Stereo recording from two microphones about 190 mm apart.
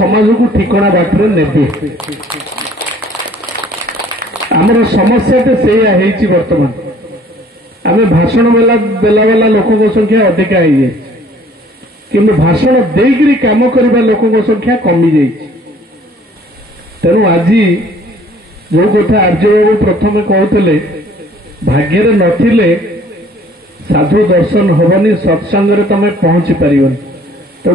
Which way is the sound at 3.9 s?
50° right (ahead or behind).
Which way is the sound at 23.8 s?
55° right (ahead or behind).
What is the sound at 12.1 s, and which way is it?
A man's voice, 55° right (ahead or behind).